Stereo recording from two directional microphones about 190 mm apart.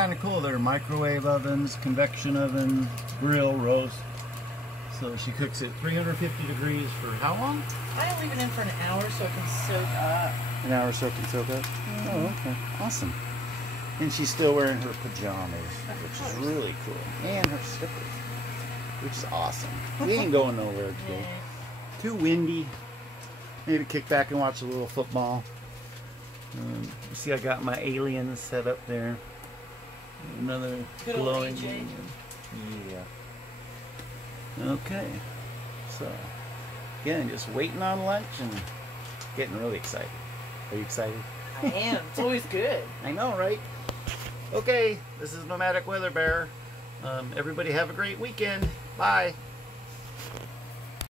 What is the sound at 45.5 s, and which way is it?
Speech, centre (ahead or behind).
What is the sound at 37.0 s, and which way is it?
Speech, 10° right (ahead or behind).